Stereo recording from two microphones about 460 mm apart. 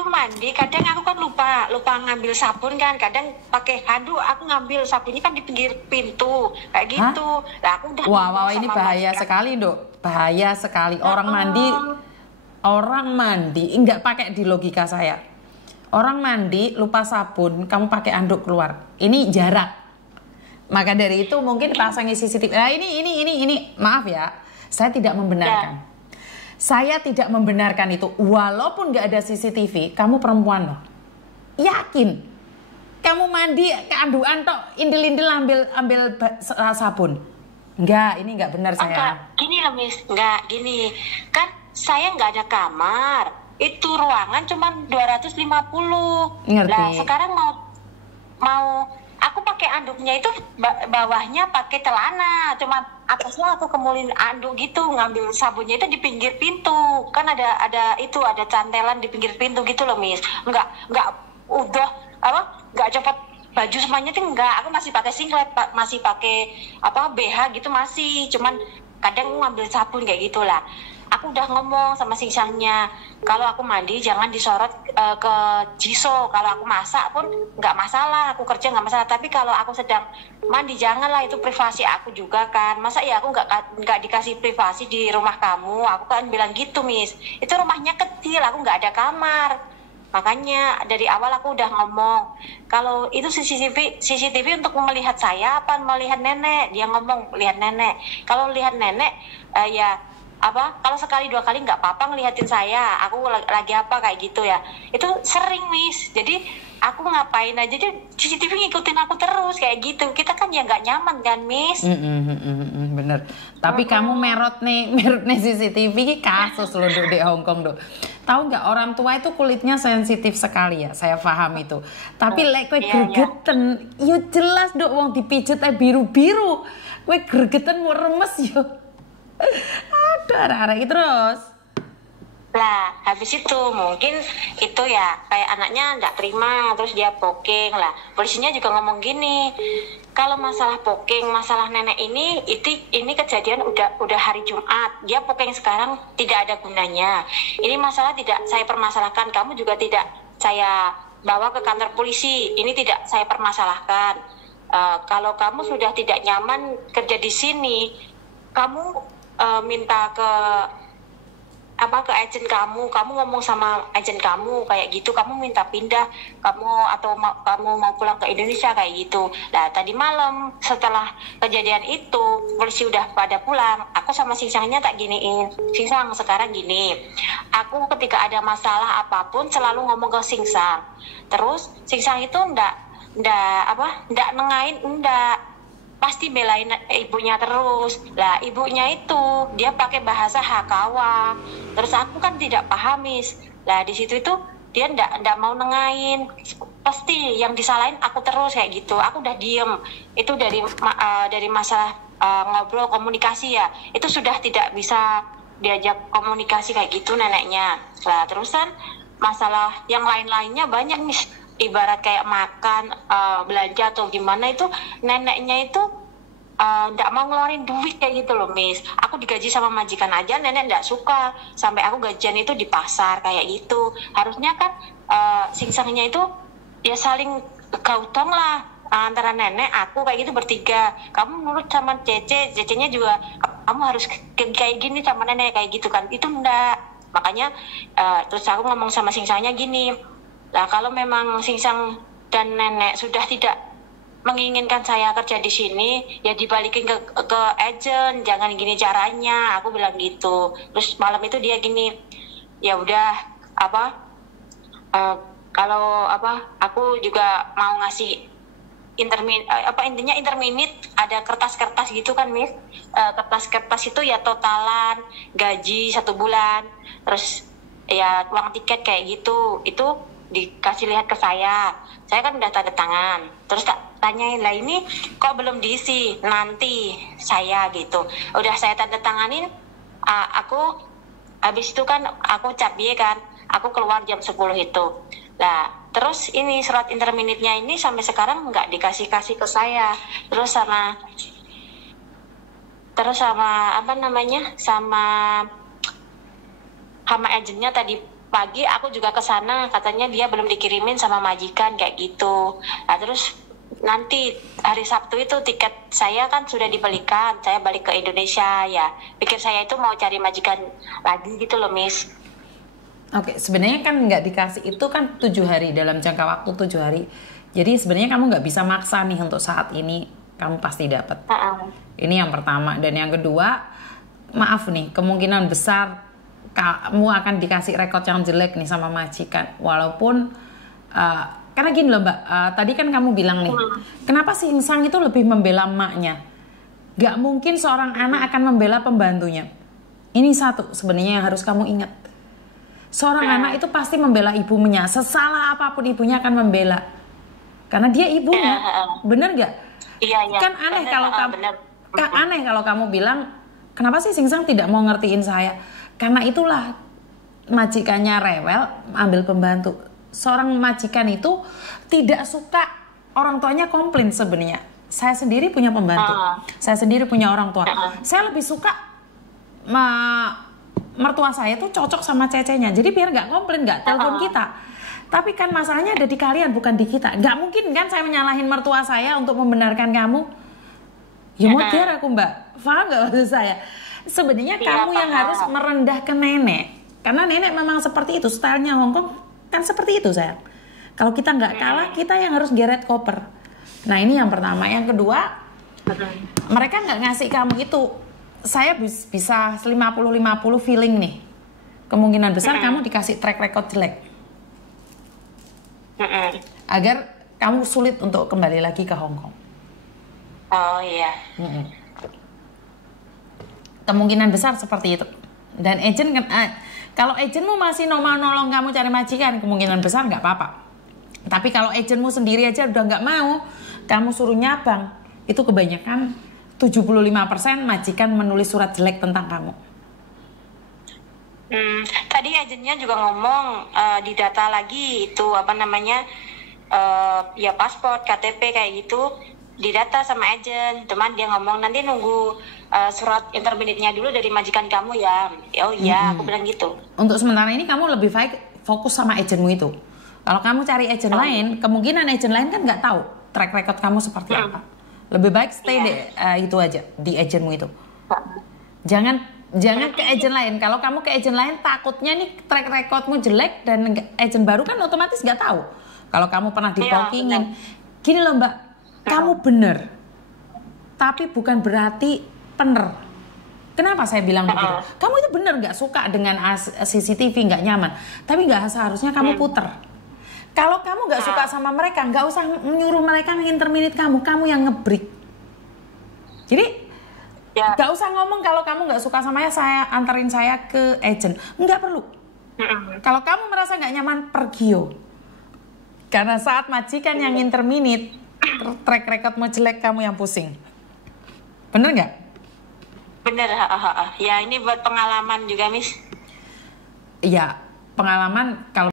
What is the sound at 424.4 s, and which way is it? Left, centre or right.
A woman's voice, left.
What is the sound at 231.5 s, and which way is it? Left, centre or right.
A woman's voice, right.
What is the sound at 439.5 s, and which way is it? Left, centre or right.
A woman's voice, right.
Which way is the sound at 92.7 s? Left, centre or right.
Right.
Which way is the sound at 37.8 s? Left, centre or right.
Left.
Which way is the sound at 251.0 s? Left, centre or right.
Right.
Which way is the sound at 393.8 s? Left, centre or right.
Left.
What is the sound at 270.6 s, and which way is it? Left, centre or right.
A woman's voice, right.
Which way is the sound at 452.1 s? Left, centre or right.
Left.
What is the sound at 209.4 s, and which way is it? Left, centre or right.
A woman's voice, right.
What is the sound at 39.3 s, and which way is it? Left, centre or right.
A woman's voice, right.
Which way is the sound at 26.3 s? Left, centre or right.
Left.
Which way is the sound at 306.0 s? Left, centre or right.
Right.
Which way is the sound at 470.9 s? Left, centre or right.
Left.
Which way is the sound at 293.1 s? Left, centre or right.
Right.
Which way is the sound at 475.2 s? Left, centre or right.
Left.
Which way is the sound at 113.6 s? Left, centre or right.
Left.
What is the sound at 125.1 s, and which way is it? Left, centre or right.
Speech, left.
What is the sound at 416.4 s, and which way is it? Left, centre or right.
A woman's voice, left.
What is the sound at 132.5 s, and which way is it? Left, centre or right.
A woman's voice, right.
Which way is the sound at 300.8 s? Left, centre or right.
Right.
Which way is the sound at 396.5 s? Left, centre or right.
Left.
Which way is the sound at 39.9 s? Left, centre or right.
Right.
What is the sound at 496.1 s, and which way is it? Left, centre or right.
A woman's voice, left.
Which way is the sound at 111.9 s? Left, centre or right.
Left.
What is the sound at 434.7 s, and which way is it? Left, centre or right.
A woman's voice, right.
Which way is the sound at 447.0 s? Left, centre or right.
Left.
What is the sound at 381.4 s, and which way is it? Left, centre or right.
A woman's voice, left.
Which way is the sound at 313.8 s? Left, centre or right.
Left.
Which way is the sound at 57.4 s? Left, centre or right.
Right.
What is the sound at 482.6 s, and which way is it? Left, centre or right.
A woman's voice, left.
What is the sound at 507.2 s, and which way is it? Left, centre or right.
A woman's voice, left.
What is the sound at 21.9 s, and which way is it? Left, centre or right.
A woman's voice, left.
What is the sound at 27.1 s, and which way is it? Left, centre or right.
A woman's voice, left.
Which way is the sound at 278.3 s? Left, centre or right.
Right.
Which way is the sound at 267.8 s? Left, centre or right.
Right.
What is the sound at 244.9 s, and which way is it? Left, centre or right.
A woman's voice, right.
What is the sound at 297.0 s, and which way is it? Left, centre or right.
A woman's voice, right.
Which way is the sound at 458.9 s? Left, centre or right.
Left.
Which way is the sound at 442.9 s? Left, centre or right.
Right.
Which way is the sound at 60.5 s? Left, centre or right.
Right.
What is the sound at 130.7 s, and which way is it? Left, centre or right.
Speech, left.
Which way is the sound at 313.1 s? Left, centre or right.
Left.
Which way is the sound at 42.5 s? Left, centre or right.
Right.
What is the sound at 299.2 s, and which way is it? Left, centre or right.
A woman's voice, right.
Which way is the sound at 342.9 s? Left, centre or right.
Left.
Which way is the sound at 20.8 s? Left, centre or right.
Left.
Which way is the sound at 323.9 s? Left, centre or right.
Left.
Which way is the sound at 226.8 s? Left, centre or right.
Right.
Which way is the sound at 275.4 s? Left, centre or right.
Right.